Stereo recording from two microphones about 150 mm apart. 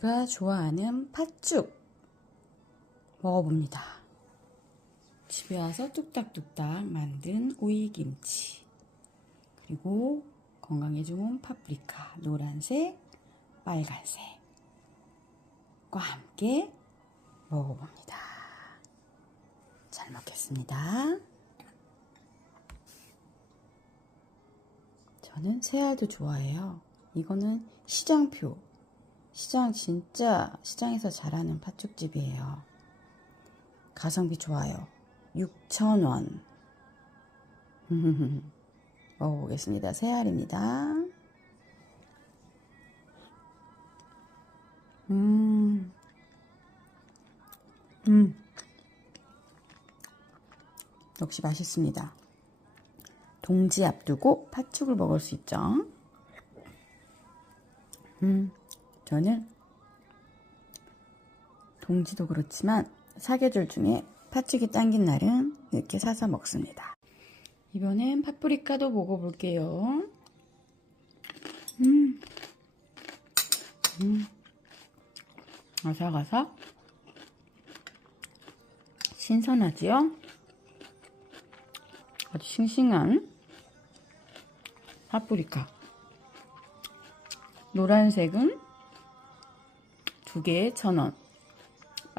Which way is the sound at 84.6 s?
10° left (ahead or behind).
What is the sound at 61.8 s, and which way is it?
Speech, 15° left (ahead or behind).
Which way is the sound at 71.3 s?
15° left (ahead or behind).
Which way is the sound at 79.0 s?
15° left (ahead or behind).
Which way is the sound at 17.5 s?
20° left (ahead or behind).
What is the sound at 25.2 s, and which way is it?
Speech, 30° left (ahead or behind).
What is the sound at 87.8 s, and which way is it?
Speech, 20° left (ahead or behind).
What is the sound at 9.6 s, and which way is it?
Speech, 30° left (ahead or behind).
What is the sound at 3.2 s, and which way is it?
Speech, 20° left (ahead or behind).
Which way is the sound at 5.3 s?
35° left (ahead or behind).